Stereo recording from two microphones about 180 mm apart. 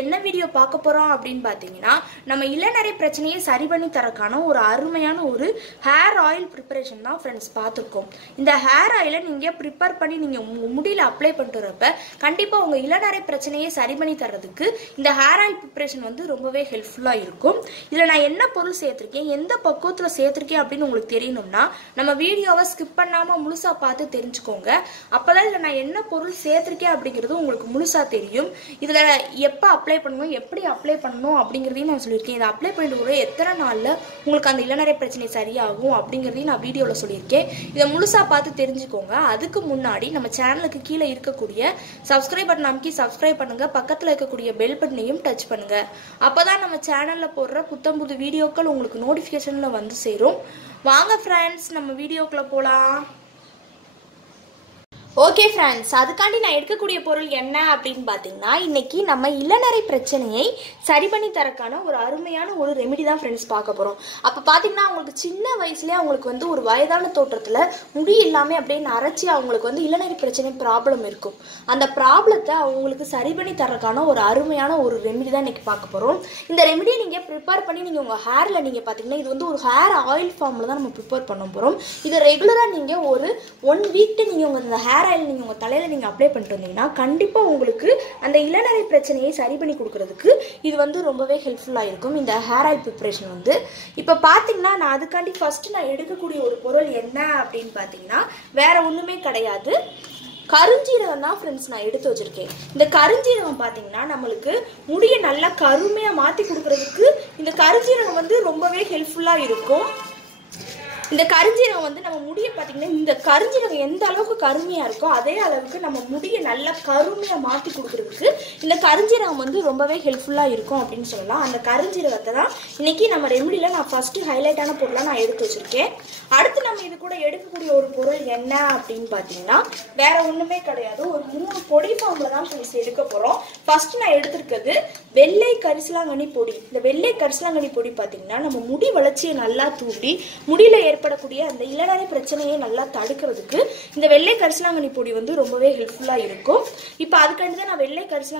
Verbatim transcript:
என்ன வீடியோ பார்க்க போறோம் அப்படின்னு பாத்தீங்கன்னா நம்ம இளநரை பிரச்சனையை சரி பண்ணி தரக்கான ஒரு அருமையான ஒரு ஹேர் ஆயில் ப்ரிப்பரேஷன் தான் फ्रेंड्स பார்த்துக்கோம். இந்த ஹேர் ஆயிலை நீங்க ப்ரிப்பேர் பண்ணி நீங்க முடியில அப்ளை பண்ணிட்டு வரப்ப கண்டிப்பா உங்க இளநரை பிரச்சனையை சரி பண்ணி தரதுக்கு இந்த ஹேர் ஆயில் ப்ரிப்பரேஷன் வந்து ரொம்பவே ஹெல்ப்ஃபுல்லா இருக்கும். இதுல நான் என்ன பொருள் சேர்த்திருக்கேன், எந்த பக்குவத்துல சேர்த்திருக்கேன் அப்படின்னு உங்களுக்கு தெரியணும்னா நம்ம வீடியோவை ஸ்கிப் பண்ணாம முழுசா பார்த்து தெரிஞ்சுக்கோங்க. அப்பதான் இதுல நான் என்ன பொருள் சேர்த்திருக்கேன் அப்படிங்கிறது உங்களுக்கு முழுசா தெரியும். இதுல எப்ப அப்ளை பண்ணணும், எப்படி அப்ளை பண்ணணும் அப்படிங்கறதையும் நான் சொல்லியிருக்கேன். இதை அப்ளை பண்ணிட்டு கூட எத்தனை நாள்ல உங்களுக்கு அந்த இளநரை பிரச்சனை சரியாகும் அப்படிங்கறதையும் நான் வீடியோல சொல்லியிருக்கேன். இதை முழுசா பார்த்து தெரிஞ்சுக்கோங்க. அதுக்கு முன்னாடி நம்ம சேனலுக்கு கீழே இருக்கக்கூடிய சப்ஸ்கிரைப் பட்டன் அமைக்கி சப்ஸ்கிரைப் பண்ணுங்க. பக்கத்துல இருக்கக்கூடிய பெல் பட்டனையும் டச் பண்ணுங்க. அப்பதான் நம்ம சேனல்ல போடுற புத்தம் புது வீடியோக்கள் உங்களுக்கு நோட்டிபிகேஷன்ல வந்து சேரும். வாங்க ஃப்ரெண்ட்ஸ், நம்ம வீடியோக்குள்ள போலாம். ஓகே ஃப்ரெண்ட்ஸ், அதுக்காண்டி நான் எடுக்கக்கூடிய பொருள் என்ன அப்படின்னு பார்த்தீங்கன்னா இன்னைக்கு நம்ம இளநரை பிரச்சனையை சரி பண்ணி தரக்கான ஒரு அருமையான ஒரு ரெமெடி தான் ஃப்ரெண்ட்ஸ் பார்க்க போகிறோம். அப்போ பார்த்தீங்கன்னா அவங்களுக்கு சின்ன வயசுலேயே அவங்களுக்கு வந்து ஒரு வயதான தோற்றத்தில் முடி இல்லாமல் அப்படியே நரைச்சி அவங்களுக்கு வந்து இளநரை பிரச்சனை ப்ராப்ளம் இருக்கும். அந்த ப்ராப்ளத்தை அவங்களுக்கு சரி பண்ணி தரக்கான ஒரு அருமையான ஒரு ரெமெடி தான் இன்னைக்கு பார்க்க போகிறோம். இந்த ரெமெடியை நீங்கள் ப்ரிப்பேர் பண்ணி நீங்கள் உங்கள் ஹேரில் நீங்கள் பார்த்தீங்கன்னா இது வந்து ஒரு ஹேர் ஆயில் ஃபார்மில் தான் நம்ம ப்ரிப்பேர் பண்ண போகிறோம். இதை ரெகுலராக நீங்கள் ஒரு ஒன் வீக்கு நீங்கள் உங்கள் இந்த ஹேர் ஆயில் நீங்கள் உங்கள் தலையில் நீங்கள் அப்ளை பண்ணிட்டு வந்தீங்கன்னா கண்டிப்பாக உங்களுக்கு அந்த இளநரை பிரச்சனையை சரி பண்ணி கொடுக்கறதுக்கு இது வந்து ரொம்பவே ஹெல்ப்ஃபுல்லாக இருக்கும் இந்த ஹேர் ஆயில் ப்ரிப்பரேஷன் வந்து. இப்போ பார்த்தீங்கன்னா நான் அதுக்காண்டி ஃபர்ஸ்ட் நான் எடுக்கக்கூடிய ஒரு பொருள் என்ன அப்படின்னு பார்த்தீங்கன்னா வேற ஒன்றுமே கிடையாது, கருஞ்சீரகம் தான் ஃப்ரெண்ட்ஸ் நான் எடுத்து வச்சிருக்கேன். இந்த கருஞ்சீரகம் பார்த்தீங்கன்னா நம்மளுக்கு முடியை நல்லா கருமையாக மாற்றி கொடுக்கறதுக்கு இந்த கருஞ்சீரகம் வந்து ரொம்பவே ஹெல்ப்ஃபுல்லாக இருக்கும். இந்த கருஞ்சீரகம் வந்து நம்ம முடியை பார்த்தீங்கன்னா இந்த கருஞ்சீரகம் எந்த அளவுக்கு கருமையாக இருக்கோ அதே அளவுக்கு நம்ம முடியை நல்லா கருமையாக மாற்றி கொடுக்குறதுக்கு இந்த கருஞ்சீரகம் வந்து ரொம்பவே ஹெல்ப்ஃபுல்லாக இருக்கும் அப்படின்னு சொல்லலாம். அந்த கருஞ்சீரகத்தை தான் இன்னைக்கு நம்ம ரெமெடியில் நான் ஃபஸ்ட்டு ஹைலைட்டான பொருளாக நான் எடுத்து வச்சுருக்கேன். அடுத்து நம்ம இது கூட எடுக்கக்கூடிய ஒரு பொருள் என்ன அப்படின்னு பார்த்தீங்கன்னா வேற ஒன்றுமே கிடையாது, ஒரு மூணு பொடி ஃபார்மில் தான் ஃப்ரெண்ட்ஸ் எடுக்க போகிறோம். ஃபஸ்ட்டு நான் எடுத்துருக்கிறது வெள்ளை கரிசலாங்கண்ணி பொடி. இந்த வெள்ளை கரிசலாங்கண்ணி பொடி பார்த்தீங்கன்னா நம்ம முடி வளர்ச்சியை நல்லா தூண்டி முடியில் ஏற்படக்கூடிய அந்த இளநரை பிரச்சனையை நல்லா தடுக்கிறதுக்கு இந்த வெள்ளை கரிசலாங்கண்ணி பொடி வந்து ரொம்பவே ஹெல்ப்ஃபுல்லாக இருக்கும். இப்போ அதுக்காண்டி தான் நான் வெள்ளை கரிசலாங்கண்ணி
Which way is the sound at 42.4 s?
55° right (ahead or behind).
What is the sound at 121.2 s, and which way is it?
A woman's voice, 35° right (ahead or behind).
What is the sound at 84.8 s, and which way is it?
A woman's voice, 30° right (ahead or behind).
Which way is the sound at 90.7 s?
25° right (ahead or behind).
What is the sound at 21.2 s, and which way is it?
A woman's voice, 65° right (ahead or behind).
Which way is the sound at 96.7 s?
50° right (ahead or behind).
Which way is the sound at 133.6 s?
35° right (ahead or behind).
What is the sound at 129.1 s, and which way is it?
A woman's voice, 35° right (ahead or behind).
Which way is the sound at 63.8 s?
25° right (ahead or behind).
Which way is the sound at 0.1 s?
60° right (ahead or behind).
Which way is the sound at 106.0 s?
35° right (ahead or behind).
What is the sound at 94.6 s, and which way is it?
A woman's voice, 30° right (ahead or behind).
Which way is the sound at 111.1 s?
30° right (ahead or behind).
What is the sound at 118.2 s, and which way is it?
A woman's voice, 35° right (ahead or behind).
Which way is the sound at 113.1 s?
35° right (ahead or behind).